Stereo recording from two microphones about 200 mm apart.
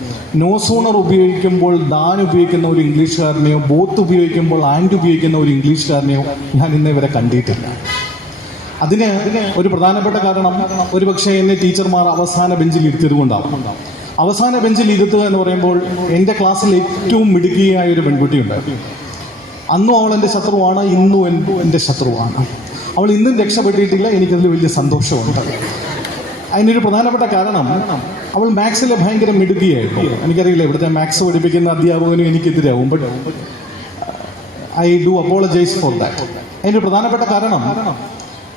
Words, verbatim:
No സോണർ ഉപയോഗിക്കുമ്പോൾ than ഉപയോഗിക്കുന്ന ഒരു ഇംഗ്ലീഷുകാരനെയോ ബോത്ത് ഉപയോഗിക്കുമ്പോൾ ആൻഡ് ഉപയോഗിക്കുന്ന ഒരു ഇംഗ്ലീഷുകാരനെയോ ഞാൻ ഇന്നേ വരെ കണ്ടിട്ടില്ല. അതിന് ഒരു പ്രധാനപ്പെട്ട കാരണം ഒരു പക്ഷേ എന്നെ ടീച്ചർമാർ അവസാന ബെഞ്ചിൽ ഇരുത്തിയത് കൊണ്ടാവും. അവസാന ബെഞ്ചിൽ ഇരുത്തുക എന്ന് പറയുമ്പോൾ എൻ്റെ ക്ലാസ്സിൽ ഏറ്റവും മിടുക്കിയായ ഒരു പെൺകുട്ടിയുണ്ട്. അന്നും അവൾ എൻ്റെ ശത്രുവാണ്, ഇന്നും എൻ്റെ ശത്രുവാണ്. അവൾ ഇന്നും രക്ഷപ്പെട്ടിട്ടില്ല. എനിക്കതിൽ വലിയ സന്തോഷമുണ്ട്. അതിനൊരു പ്രധാനപ്പെട്ട കാരണം അവൾ മാത്സിലെ ഭയങ്കര മിടുക്കിയായിരുന്നു. എനിക്കറിയില്ല ഇവിടുത്തെ മാത്സ് പഠിപ്പിക്കുന്ന അധ്യാപകനും എനിക്കെതിരാവും. But I do apologise for that. അതിൻ്റെ പ്രധാനപ്പെട്ട കാരണം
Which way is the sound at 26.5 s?
40° left (ahead or behind).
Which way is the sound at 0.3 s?
35° left (ahead or behind).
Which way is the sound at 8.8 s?
35° left (ahead or behind).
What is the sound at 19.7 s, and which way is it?
A man's voice, 35° left (ahead or behind).